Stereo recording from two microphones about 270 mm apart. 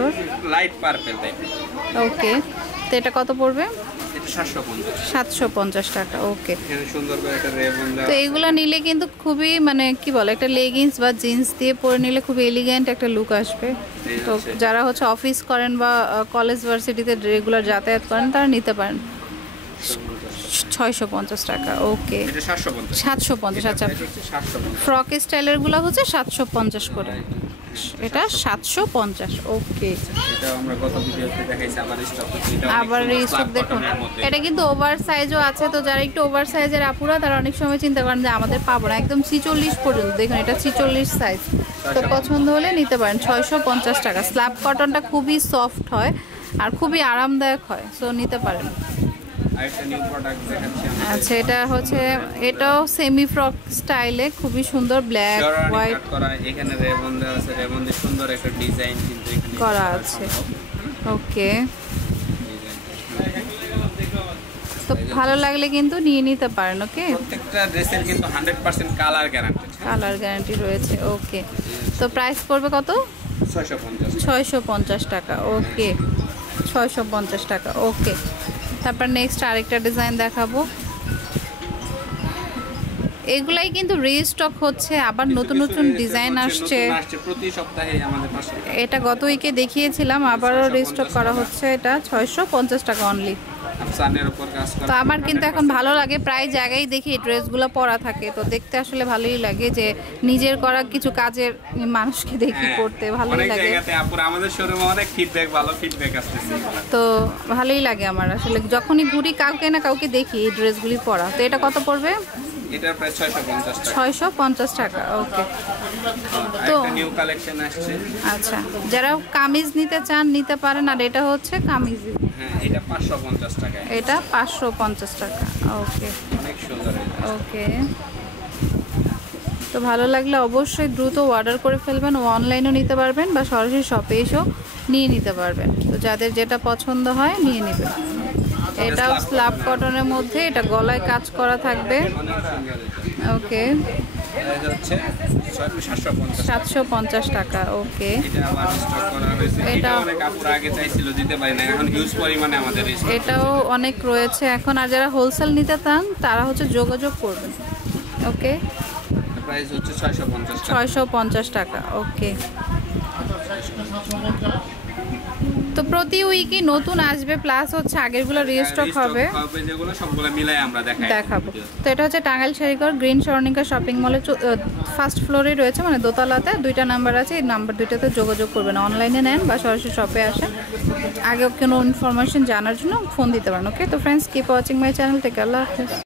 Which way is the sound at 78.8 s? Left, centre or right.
Centre.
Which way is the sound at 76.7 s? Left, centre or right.
Centre.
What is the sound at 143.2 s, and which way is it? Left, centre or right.
Speech, centre.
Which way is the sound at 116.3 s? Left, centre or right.
Centre.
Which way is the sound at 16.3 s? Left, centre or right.
Centre.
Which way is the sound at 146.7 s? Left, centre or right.
Centre.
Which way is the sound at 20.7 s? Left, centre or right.
Centre.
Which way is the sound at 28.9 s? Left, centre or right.
Right.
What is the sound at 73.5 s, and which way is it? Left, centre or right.
Speech, centre.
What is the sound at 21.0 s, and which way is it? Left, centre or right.
Speech, centre.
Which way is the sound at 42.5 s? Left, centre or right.
Centre.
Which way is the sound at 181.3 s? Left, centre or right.
Centre.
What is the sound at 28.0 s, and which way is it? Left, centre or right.
A woman's voice, centre.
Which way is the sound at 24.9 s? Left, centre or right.
Centre.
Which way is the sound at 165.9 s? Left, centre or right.
Centre.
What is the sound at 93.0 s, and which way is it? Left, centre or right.
A woman's voice, centre.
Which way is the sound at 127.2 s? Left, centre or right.
Centre.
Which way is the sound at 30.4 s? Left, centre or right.
Centre.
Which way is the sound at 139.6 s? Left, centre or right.
Centre.